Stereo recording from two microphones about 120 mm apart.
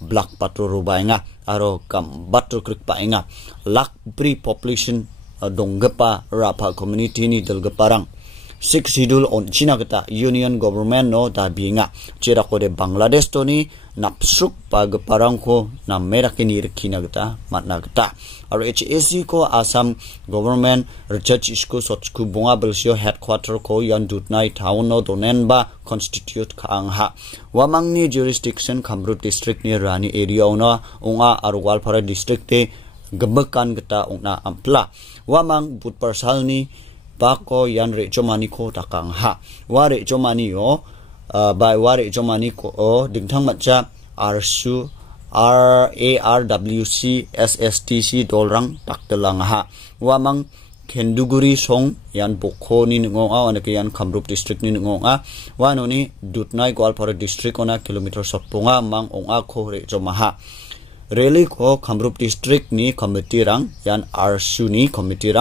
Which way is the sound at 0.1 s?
50° right (ahead or behind).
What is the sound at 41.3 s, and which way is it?
Speech, 55° right (ahead or behind).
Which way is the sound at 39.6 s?
70° right (ahead or behind).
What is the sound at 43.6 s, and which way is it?
Speech, 60° right (ahead or behind).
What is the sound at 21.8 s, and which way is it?
Speech, 65° right (ahead or behind).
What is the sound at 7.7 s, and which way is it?
Speech, 65° right (ahead or behind).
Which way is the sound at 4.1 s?
70° right (ahead or behind).